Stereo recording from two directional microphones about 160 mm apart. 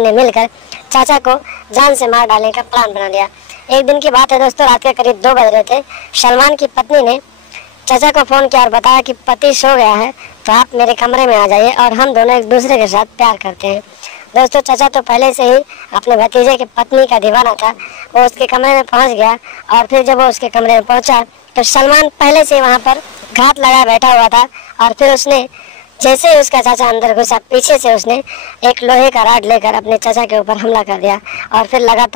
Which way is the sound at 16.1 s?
45° left (ahead or behind).